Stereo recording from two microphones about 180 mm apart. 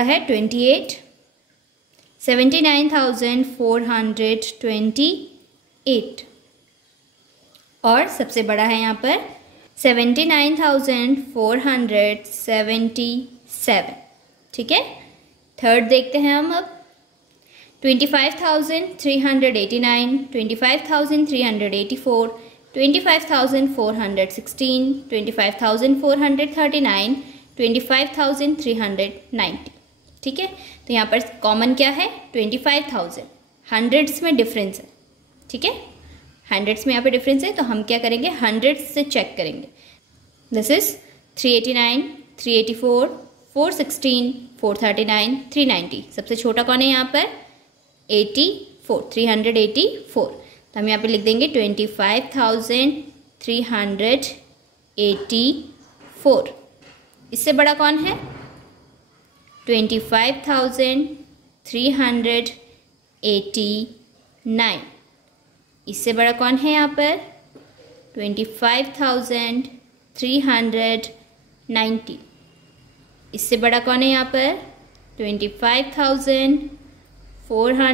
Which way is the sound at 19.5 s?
40° right (ahead or behind).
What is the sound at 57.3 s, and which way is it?
A woman's voice, 40° right (ahead or behind).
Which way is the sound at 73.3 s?
40° right (ahead or behind).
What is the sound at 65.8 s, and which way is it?
A woman's voice, 40° right (ahead or behind).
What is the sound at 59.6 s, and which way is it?
A woman's voice, 40° right (ahead or behind).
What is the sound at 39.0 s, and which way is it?
A woman's voice, 40° right (ahead or behind).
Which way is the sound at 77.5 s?
40° right (ahead or behind).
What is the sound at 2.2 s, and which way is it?
A woman's voice, 40° right (ahead or behind).